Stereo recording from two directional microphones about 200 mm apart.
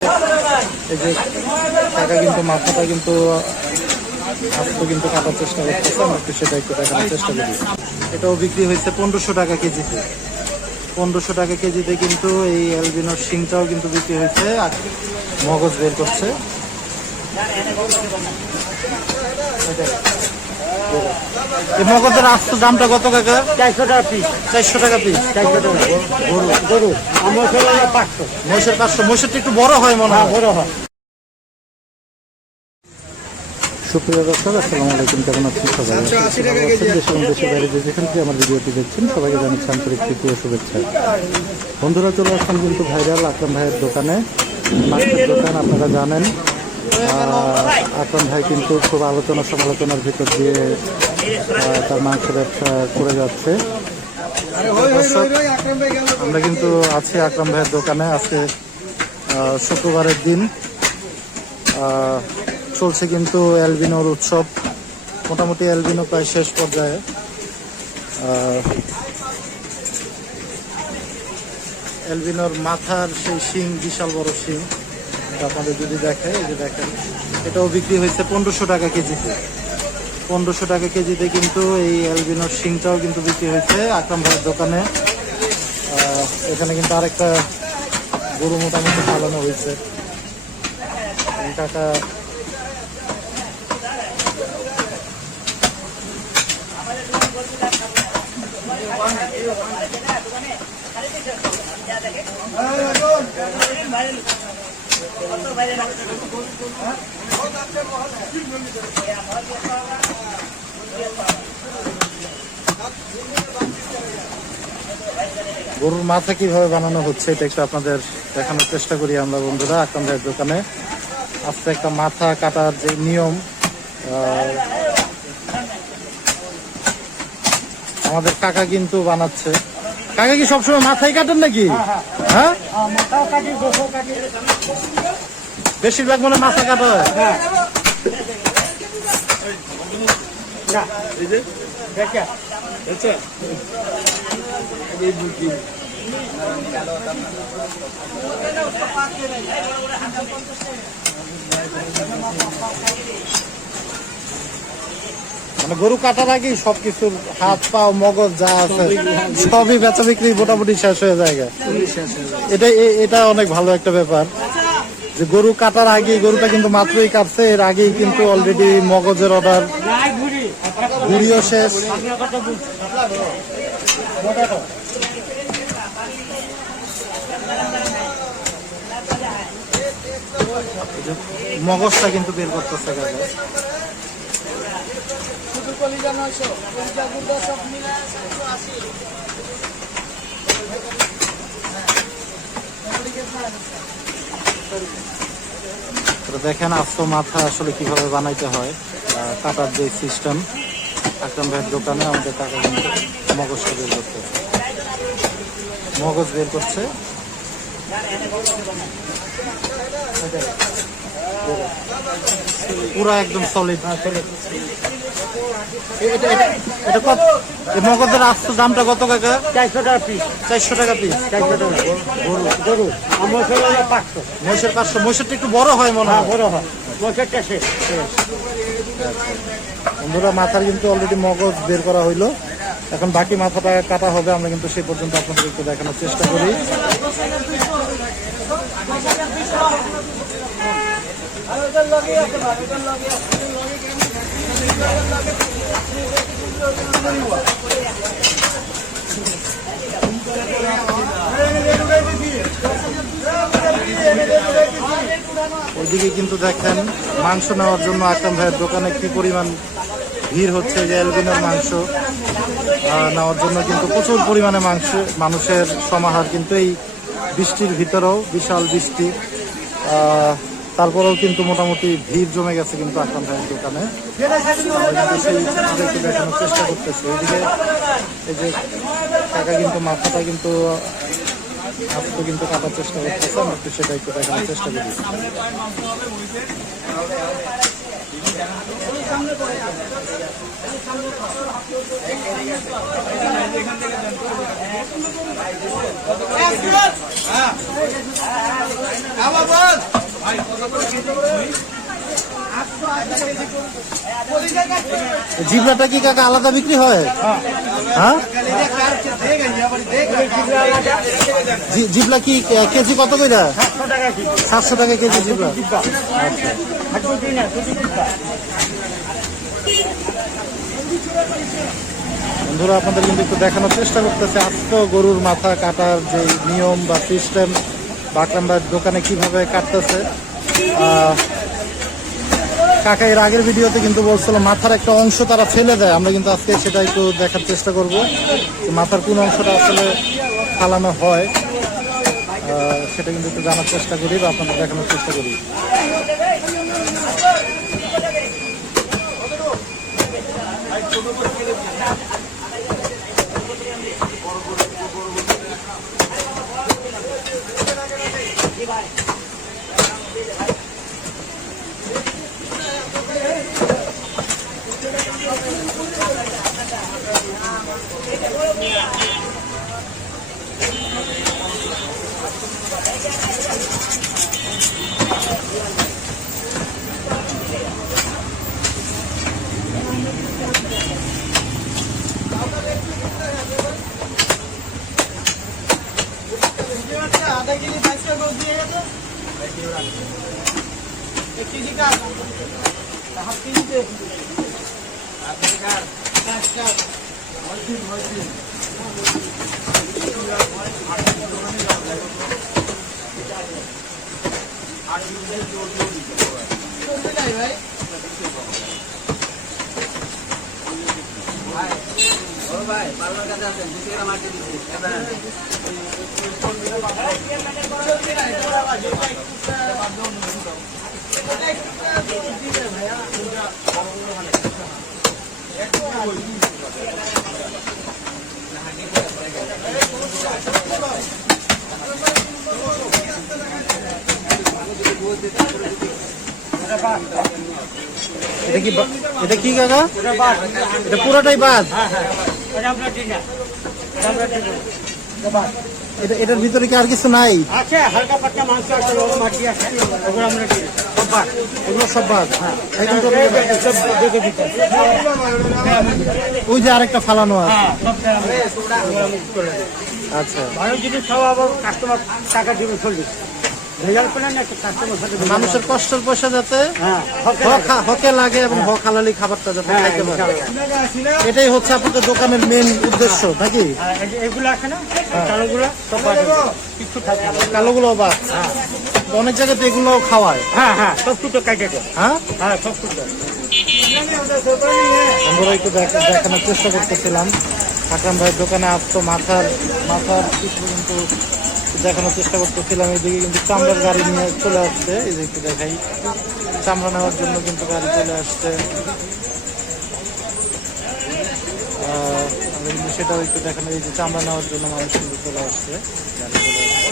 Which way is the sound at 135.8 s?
Centre (ahead or behind).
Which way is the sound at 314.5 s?
15° left (ahead or behind).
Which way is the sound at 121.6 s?
10° left (ahead or behind).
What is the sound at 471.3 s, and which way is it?
Speech, 5° left (ahead or behind).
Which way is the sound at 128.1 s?
5° left (ahead or behind).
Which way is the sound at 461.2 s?
5° left (ahead or behind).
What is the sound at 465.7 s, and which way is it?
Speech, 5° left (ahead or behind).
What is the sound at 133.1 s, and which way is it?
Speech, 10° left (ahead or behind).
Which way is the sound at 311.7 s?
25° left (ahead or behind).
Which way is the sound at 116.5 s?
25° left (ahead or behind).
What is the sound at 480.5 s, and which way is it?
Speech, centre (ahead or behind).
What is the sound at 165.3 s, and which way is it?
Speech, 10° left (ahead or behind).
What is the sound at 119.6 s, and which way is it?
Speech, 5° left (ahead or behind).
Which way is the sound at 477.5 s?
5° left (ahead or behind).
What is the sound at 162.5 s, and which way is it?
Speech, 5° left (ahead or behind).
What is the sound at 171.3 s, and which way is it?
Speech, 20° left (ahead or behind).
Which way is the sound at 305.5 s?
15° left (ahead or behind).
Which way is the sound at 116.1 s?
5° left (ahead or behind).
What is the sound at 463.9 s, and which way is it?
Speech, 20° left (ahead or behind).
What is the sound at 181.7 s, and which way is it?
Speech, centre (ahead or behind).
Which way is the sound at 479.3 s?
10° left (ahead or behind).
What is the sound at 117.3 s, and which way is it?
Speech, 10° left (ahead or behind).